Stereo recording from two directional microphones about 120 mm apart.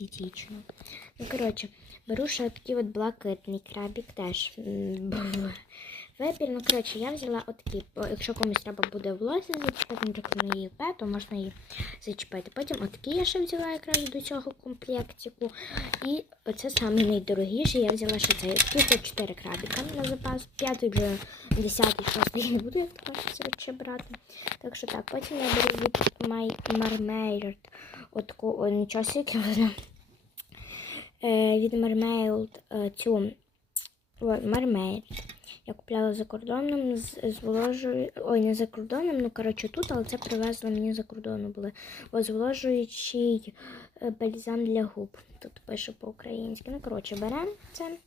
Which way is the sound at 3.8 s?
20° left (ahead or behind).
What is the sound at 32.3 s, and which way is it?
Speech, 20° left (ahead or behind).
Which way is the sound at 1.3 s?
20° left (ahead or behind).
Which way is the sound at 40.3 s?
20° left (ahead or behind).